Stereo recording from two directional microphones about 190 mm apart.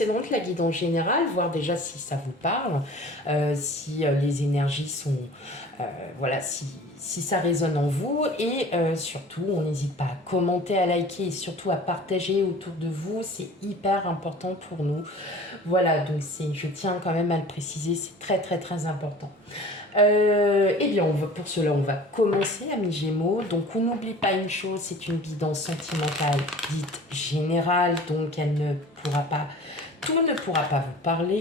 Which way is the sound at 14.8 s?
40° left (ahead or behind).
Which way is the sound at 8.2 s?
35° left (ahead or behind).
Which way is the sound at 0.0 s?
40° left (ahead or behind).